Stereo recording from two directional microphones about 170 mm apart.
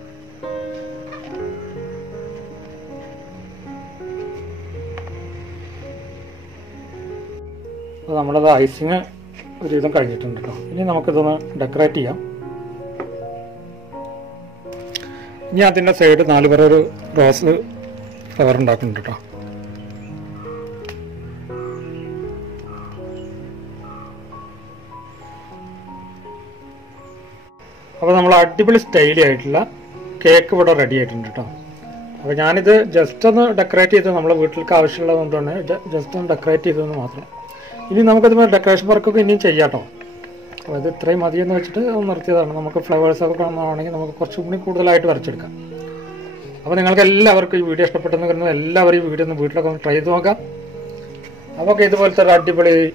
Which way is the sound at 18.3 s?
75° right (ahead or behind).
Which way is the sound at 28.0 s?
15° right (ahead or behind).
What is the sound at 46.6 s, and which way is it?
Speech, 20° right (ahead or behind).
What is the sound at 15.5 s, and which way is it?
A man's voice, 60° right (ahead or behind).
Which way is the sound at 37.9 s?
15° right (ahead or behind).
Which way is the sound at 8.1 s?
25° right (ahead or behind).